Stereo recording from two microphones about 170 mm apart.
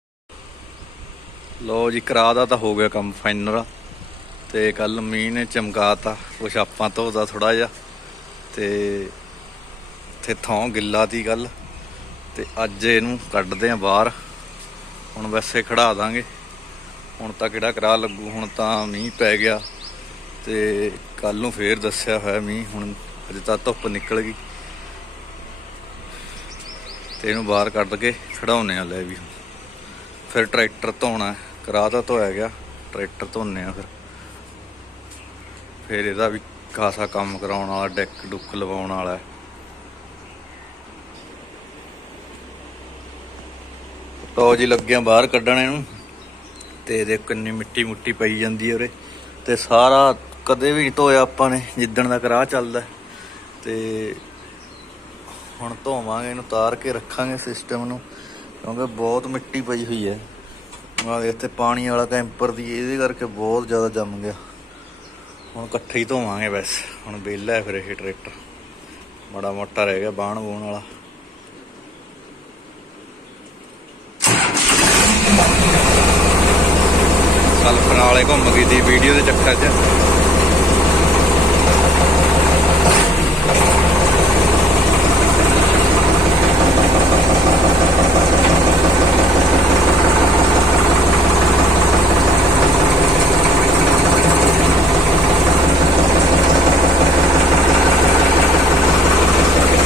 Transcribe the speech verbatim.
ਲੋ ਜੀ ਕਰਾ ਦਾ ਤਾਂ ਹੋ ਗਿਆ ਕੰਮ ਫਾਈਨਲ। ਤੇ ਕੱਲ ਮੀਂਹ ਨੇ ਚਮਕਾਤਾ, ਕੁਛ ਆਪਾਂ ਧੋਦਾ ਥੋੜਾ ਜਿਹਾ ਤੇ ਇੱਥੇ ਥਾਂ ਗਿੱਲਾ ਤੀ ਕੱਲ, ਤੇ ਅੱਜ ਇਹਨੂੰ ਕੱਢਦੇ ਆ ਬਾਹਰ। ਹੁਣ ਵੈਸੇ ਖੜਾ ਦਾਂਗੇ, ਹੁਣ ਤਾਂ ਕਿਹੜਾ ਕਰਾ ਲੱਗੂ, ਹੁਣ ਤਾਂ ਮੀਂਹ ਪੈ ਗਿਆ ਤੇ ਕੱਲ ਨੂੰ ਫੇਰ ਦੱਸਿਆ ਹੋਇਆ ਮੀਂਹ। ਹੁਣ ਅਜੇ ਤਾਂ ਧੁੱਪ ਨਿਕਲ ਗਈ ਤੇ ਇਹਨੂੰ ਬਾਹਰ ਕੱਢ ਕੇ ਖੜਾਉਨੇ ਆ। ਲੈ ਵੀ ਫਿਰ ਟਰੈਕਟਰ ਧੋਣਾ, ਕਰਾ ਤਾਂ ਧੋਇਆ ਗਿਆ, ਟਰੈਕਟਰ ਧੋਨੇ ਆ ਫਿਰ ਫਿਰ ਇਹਦਾ ਵੀ ਖਾਸਾ ਕੰਮ ਕਰਾਉਣ ਵਾਲਾ, ਡੈਕ ਡੁੱਕ ਲਵਾਉਣ ਵਾਲਾ। ਟੋ ਜੀ ਲੱਗਿਆ ਬਾਹਰ ਕੱਢਣ ਇਹਨੂੰ, ਤੇ ਦੇਖੋ ਕਿੰਨੀ ਮਿੱਟੀ ਮੁੱਟੀ ਪਈ ਜਾਂਦੀ ਹੈ ਉਰੇ। ਤੇ ਸਾਰਾ ਕਦੇ ਵੀ ਨਹੀਂ ਧੋਇਆ ਆਪਾਂ ਨੇ, ਜਿੱਦਣ ਦਾ ਕਰਾਹ ਚੱਲਦਾ। ਤੇ ਹੁਣ ਧੋਵਾਂਗੇ ਇਹਨੂੰ, ਉਤਾਰ ਕੇ ਰੱਖਾਂਗੇ ਸਿਸਟਮ ਨੂੰ, ਕਿਉਂਕਿ ਬਹੁਤ ਮਿੱਟੀ ਪਈ ਹੋਈ ਹੈ। ਆ ਇੱਥੇ ਪਾਣੀ ਵਾਲਾ ਕੈਂਪਰ ਦੀ, ਇਹਦੇ ਕਰਕੇ ਬਹੁਤ ਜ਼ਿਆਦਾ ਜੰਮ ਗਿਆ। ਹੁਣ ਇਕੱਠੇ ਹੀ ਧੋਵਾਂਗੇ ਬਸ। ਹੁਣ ਵਿਹਲਾ ਹੈ ਫਿਰ ਇਹ ਟਰੈਕਟਰ, ਮਾੜਾ ਮੋਟਾ ਰਹਿ ਗਿਆ ਬਾਣ ਬੂਣ ਵਾਲਾ। ਸਲਫਰ ਵਾਲੇ ਘੁੰਮ ਗਈ ਸੀ ਵੀਡੀਓ ਦੇ ਚੱਕਰ 'ਚ।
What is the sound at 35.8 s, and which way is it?
Speech, centre (ahead or behind).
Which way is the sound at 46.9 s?
Centre (ahead or behind).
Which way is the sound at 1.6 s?
5° right (ahead or behind).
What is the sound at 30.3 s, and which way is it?
Speech, centre (ahead or behind).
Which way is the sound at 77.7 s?
Centre (ahead or behind).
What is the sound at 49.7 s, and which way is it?
Speech, centre (ahead or behind).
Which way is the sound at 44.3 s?
5° right (ahead or behind).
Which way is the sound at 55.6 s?
5° left (ahead or behind).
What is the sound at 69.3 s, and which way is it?
Speech, centre (ahead or behind).